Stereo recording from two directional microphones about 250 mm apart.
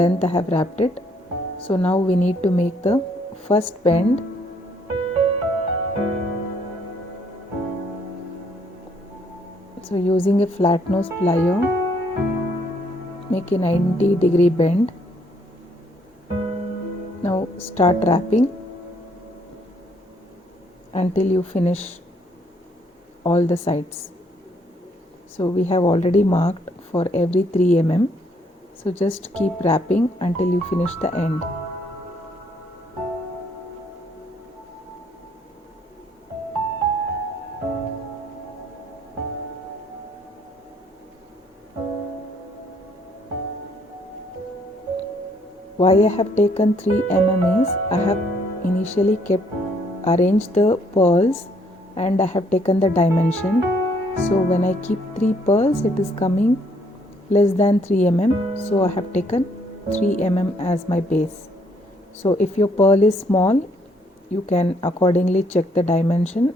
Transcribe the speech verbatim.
length I have wrapped it. So now we need to make the first bend. So using a flat nose plier, make a ninety degree bend. Now start wrapping until you finish all the sides. So we have already marked for every three millimeters. So just keep wrapping until you finish the end. Why I have taken three millimeters is I have initially kept arranged the pearls and I have taken the dimension. So when I keep three pearls, it is coming less than three millimeters. So I have taken three millimeters as my base. So if your pearl is small, you can accordingly check the dimension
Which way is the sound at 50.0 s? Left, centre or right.
Left.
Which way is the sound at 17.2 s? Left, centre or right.
Centre.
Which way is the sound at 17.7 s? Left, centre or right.
Left.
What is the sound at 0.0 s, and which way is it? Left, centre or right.
Speech, left.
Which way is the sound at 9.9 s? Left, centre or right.
Left.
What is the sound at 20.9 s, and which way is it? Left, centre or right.
Speech, left.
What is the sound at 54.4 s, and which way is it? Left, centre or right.
Speech, left.